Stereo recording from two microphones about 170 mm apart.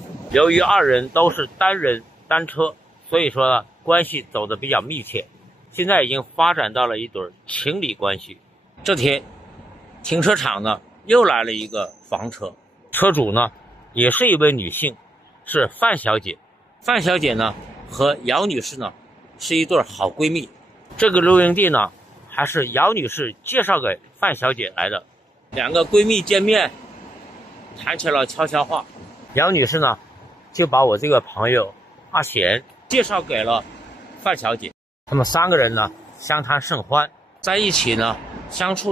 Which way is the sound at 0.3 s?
5° left (ahead or behind).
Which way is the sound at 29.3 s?
20° left (ahead or behind).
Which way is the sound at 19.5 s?
Centre (ahead or behind).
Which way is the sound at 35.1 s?
20° left (ahead or behind).